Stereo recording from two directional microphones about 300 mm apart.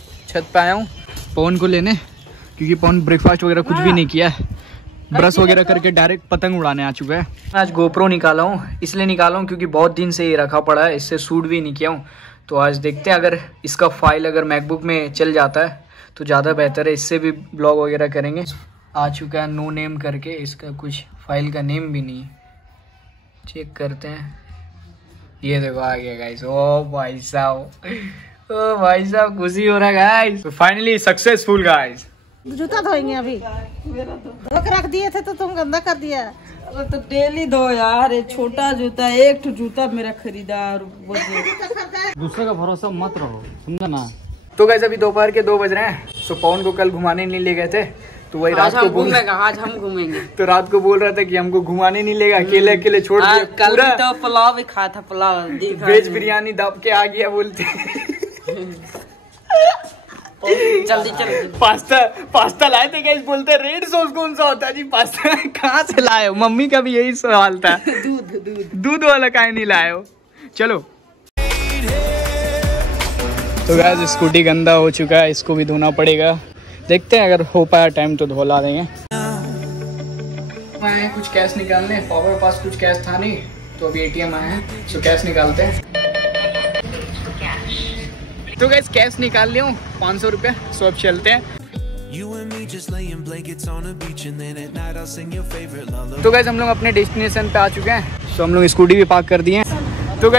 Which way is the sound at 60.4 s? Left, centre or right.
Centre.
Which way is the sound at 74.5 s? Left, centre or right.
Centre.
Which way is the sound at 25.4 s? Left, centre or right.
Centre.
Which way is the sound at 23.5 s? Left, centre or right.
Centre.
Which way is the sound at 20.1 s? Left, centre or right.
Centre.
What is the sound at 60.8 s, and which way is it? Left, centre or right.
A man's voice, centre.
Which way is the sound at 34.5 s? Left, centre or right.
Left.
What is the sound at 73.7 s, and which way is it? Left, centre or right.
A man's voice, centre.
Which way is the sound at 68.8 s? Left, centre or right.
Centre.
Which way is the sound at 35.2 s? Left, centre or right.
Centre.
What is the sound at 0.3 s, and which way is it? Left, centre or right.
Speech, centre.